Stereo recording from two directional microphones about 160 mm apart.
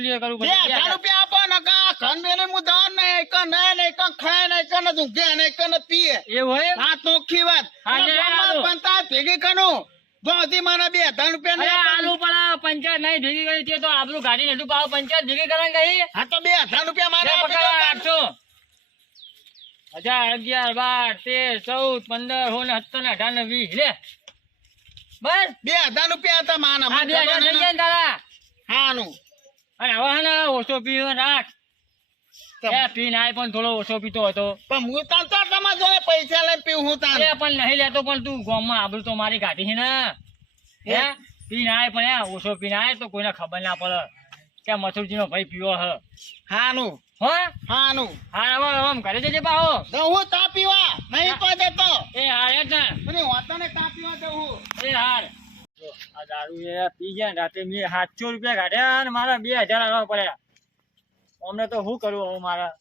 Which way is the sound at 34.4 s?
10° right (ahead or behind).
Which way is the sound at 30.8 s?
5° right (ahead or behind).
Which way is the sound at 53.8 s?
40° right (ahead or behind).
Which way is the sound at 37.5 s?
10° left (ahead or behind).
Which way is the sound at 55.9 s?
5° left (ahead or behind).